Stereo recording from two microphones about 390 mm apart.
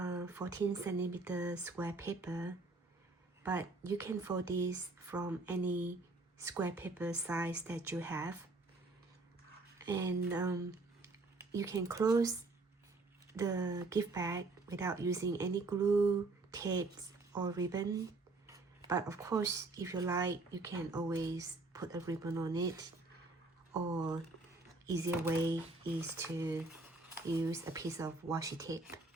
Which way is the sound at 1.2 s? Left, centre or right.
Centre.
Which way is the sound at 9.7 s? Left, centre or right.
Centre.